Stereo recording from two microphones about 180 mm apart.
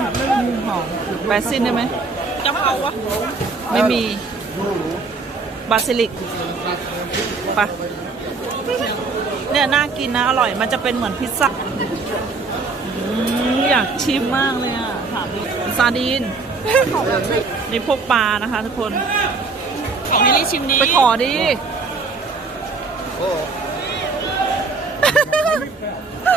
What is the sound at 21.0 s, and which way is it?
A woman's voice, 5° left (ahead or behind).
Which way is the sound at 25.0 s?
5° left (ahead or behind).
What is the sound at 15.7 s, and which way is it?
A woman's voice, centre (ahead or behind).